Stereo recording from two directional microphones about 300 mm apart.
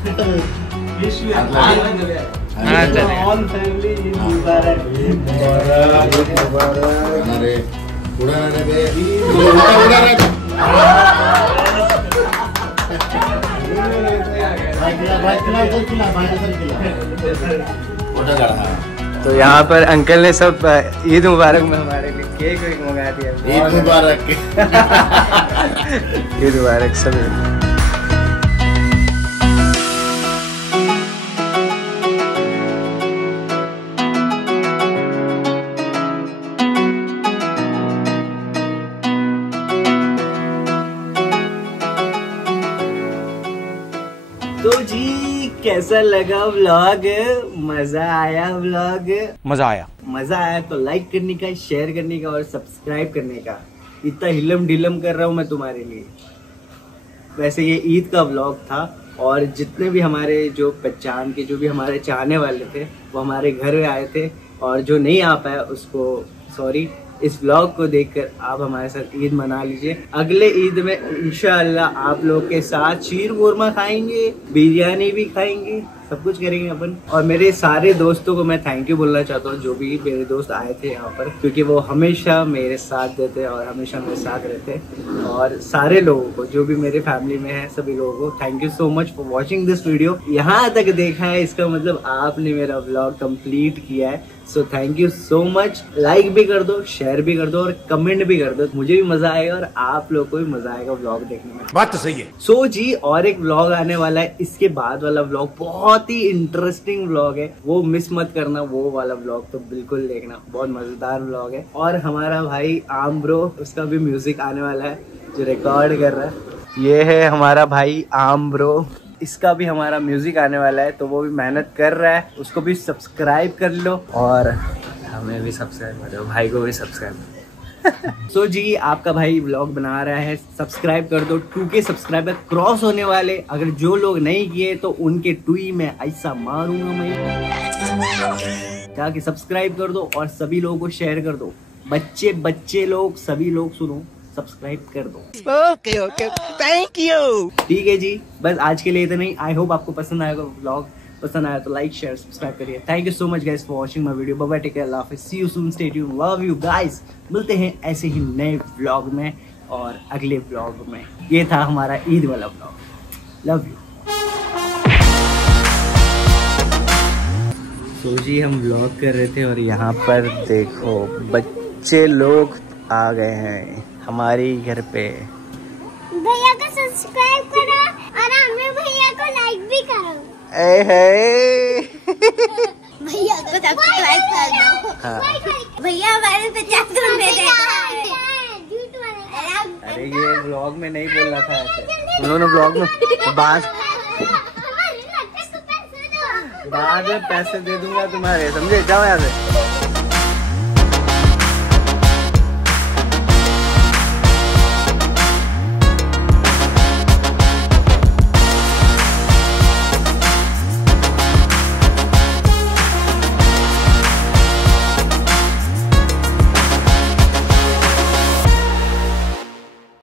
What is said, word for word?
तो यहाँ पर अंकल ने सब ईद मुबारक में हमारे लिए केक वेक मंगा दिया। ईद मुबारक ईद मुबारक सभी। तो जी कैसा लगा व्लॉग? मजा आया व्लॉग? मजा आया मजा आया तो लाइक करने का, शेयर करने का और सब्सक्राइब करने का। इतना हिलम ढिलम कर रहा हूँ मैं तुम्हारे लिए। वैसे ये ईद का व्लॉग था और जितने भी हमारे जो पहचान के जो भी हमारे चाहने वाले थे वो हमारे घर में आए थे, और जो नहीं आ पाया उसको सॉरी। इस व्लॉग को देखकर आप हमारे साथ ईद मना लीजिए। अगले ईद में इंशाअल्लाह आप लोग के साथ शीर कुरमा खाएंगे, बिरयानी भी खाएंगे, सब कुछ करेंगे अपन। और मेरे सारे दोस्तों को मैं थैंक यू बोलना चाहता हूँ, जो भी मेरे दोस्त आए थे यहाँ पर, क्योंकि वो हमेशा मेरे साथ देते और हमेशा मेरे साथ रहते। और सारे लोगों को जो भी मेरे फैमिली में है सभी लोगों को thank you so much for watching this video. यहाँ तक देखा है इसका मतलब आपने मेरा व्लॉग कंप्लीट किया है। So thank you so much. Like भी कर दो, शेयर भी कर दो और कमेंट भी कर दो, मुझे भी मजा आएगा और आप लोग को भी मजा आएगा व्लॉग देखने में। बात तो सही है। सो so, जी और एक व्लॉग आने वाला है, इसके बाद वाला व्लॉग बहुत ही इंटरेस्टिंग व्लॉग है, वो मिस मत करना। वो वाला व्लॉग तो बिल्कुल देखना, बहुत मजेदार व्लॉग है। और हमारा भाई आम ब्रो, उसका भी म्यूजिक आने वाला है जो रिकॉर्ड कर रहा है। ये है हमारा भाई आम ब्रो, इसका भी हमारा म्यूजिक आने वाला है, तो वो भी मेहनत कर रहा है, उसको भी सब्सक्राइब कर लो और हमें भी सब्सक्राइब कर दो, भाई को भी सब्सक्राइब। सो जी आपका भाई व्लॉग बना रहा है, सब्सक्राइब कर दो। टू के सब्सक्राइबर क्रॉस होने वाले, अगर जो लोग नहीं किए तो उनके टुई में ऐसा मारूंगा मैं। ताकि सब्सक्राइब कर दो और सभी लोगों को शेयर कर दो। बच्चे बच्चे लोग सभी लोग सुनो, सब्सक्राइब कर दो। Okay okay thank you. ठीक है जी, बस आज के लिए इतना ही। आई होप आपको पसंद आएगा व्लॉग। पसंद आया तो लाइक शेयर सब्सक्राइब करिए। Thank you so much guys for watching my video. Bye bye, take care, अल्लाह हाफिज़, सी you soon, stay tuned, love you guys. मिलते हैं ऐसे ही नए व्लॉग में और अगले व्लॉग में। ये था हमारा ईद वाला व्लॉग। Love you. सो जी हम व्लॉग कर रहे थे और यहाँ पर देखो बच्चे लोग आ गए हैं हमारी घर पे। भैया को सब्सक्राइब करो और हमें भैया को लाइक भी करो। ए है भैया को सब्सक्राइब कर दो। हाँ। भैया हमारे पचास रुपए दे दो। अरे ये व्लॉग में नहीं बोलना था ऐसे। उन्होंने व्लॉग में बाद बाद में पैसे दे दूंगा तुम्हारे, समझे? जाओ यहाँ से।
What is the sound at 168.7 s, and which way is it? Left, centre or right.
Speech, right.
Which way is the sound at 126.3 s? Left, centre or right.
Centre.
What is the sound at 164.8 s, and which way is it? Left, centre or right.
Music, centre.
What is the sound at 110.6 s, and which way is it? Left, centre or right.
Speech, centre.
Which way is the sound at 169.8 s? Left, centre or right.
Centre.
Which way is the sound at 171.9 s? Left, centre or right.
Centre.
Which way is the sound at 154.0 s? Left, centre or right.
Centre.